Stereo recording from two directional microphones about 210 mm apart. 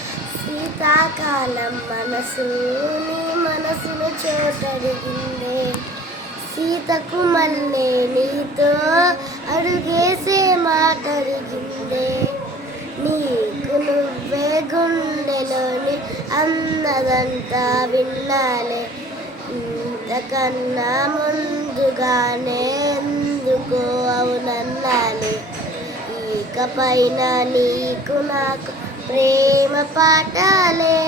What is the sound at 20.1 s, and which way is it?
Child singing, 15° right (ahead or behind).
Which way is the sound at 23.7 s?
15° right (ahead or behind).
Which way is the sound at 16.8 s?
15° right (ahead or behind).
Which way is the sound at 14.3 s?
15° right (ahead or behind).